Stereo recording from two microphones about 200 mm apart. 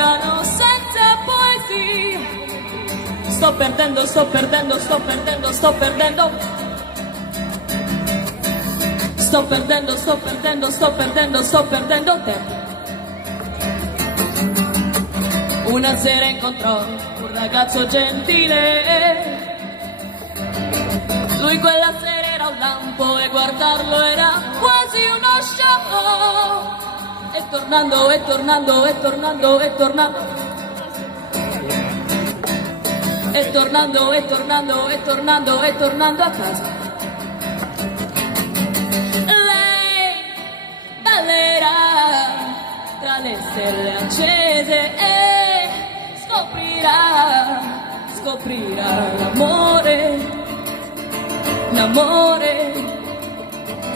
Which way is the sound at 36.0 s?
20° right (ahead or behind).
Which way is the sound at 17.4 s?
20° right (ahead or behind).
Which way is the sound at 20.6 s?
20° right (ahead or behind).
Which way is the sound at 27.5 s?
20° right (ahead or behind).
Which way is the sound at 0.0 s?
20° right (ahead or behind).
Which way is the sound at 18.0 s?
20° right (ahead or behind).